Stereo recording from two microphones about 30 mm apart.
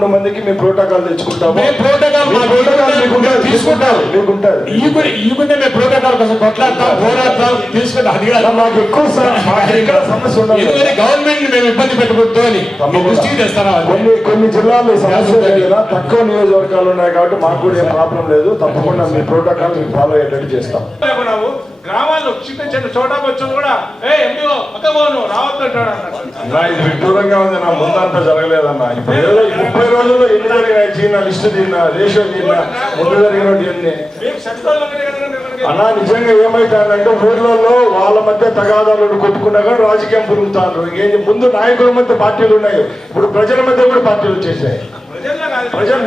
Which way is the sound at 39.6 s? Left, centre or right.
Left.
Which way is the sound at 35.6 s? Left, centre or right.
Centre.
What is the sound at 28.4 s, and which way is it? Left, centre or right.
A man's voice, left.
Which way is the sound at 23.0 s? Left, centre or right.
Left.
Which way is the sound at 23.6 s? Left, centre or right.
Centre.